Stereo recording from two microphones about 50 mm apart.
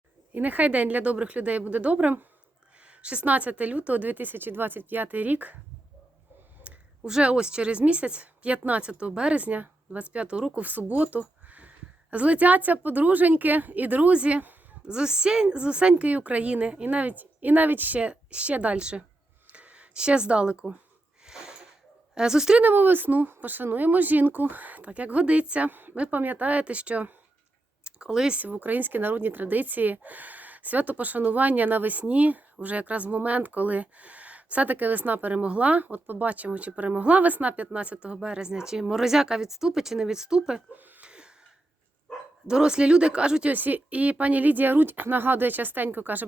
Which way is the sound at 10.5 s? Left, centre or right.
Right.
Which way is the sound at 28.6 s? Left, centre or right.
Right.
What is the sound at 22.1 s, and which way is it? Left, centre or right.
A woman's voice, centre.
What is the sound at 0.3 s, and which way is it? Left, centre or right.
Speech, right.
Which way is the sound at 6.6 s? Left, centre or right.
Right.